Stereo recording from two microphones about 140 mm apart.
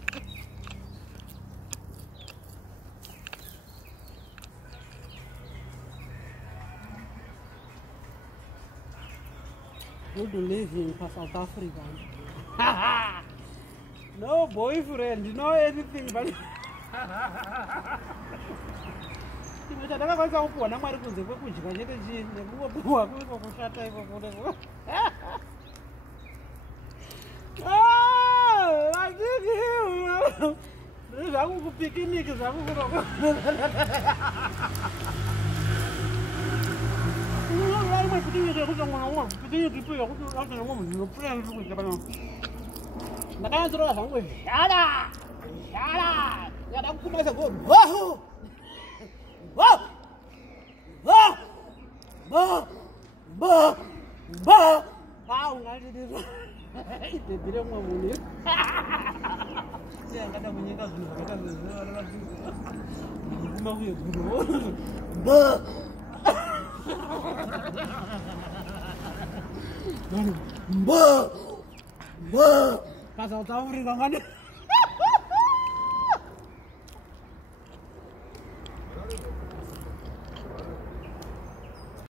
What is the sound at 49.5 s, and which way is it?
Speech, 20° left (ahead or behind).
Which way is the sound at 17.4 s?
5° left (ahead or behind).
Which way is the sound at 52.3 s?
20° left (ahead or behind).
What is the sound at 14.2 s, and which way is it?
Speech, 10° left (ahead or behind).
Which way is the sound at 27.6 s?
20° left (ahead or behind).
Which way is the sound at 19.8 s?
15° left (ahead or behind).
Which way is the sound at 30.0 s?
15° left (ahead or behind).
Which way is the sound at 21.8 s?
15° left (ahead or behind).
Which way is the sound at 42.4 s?
15° right (ahead or behind).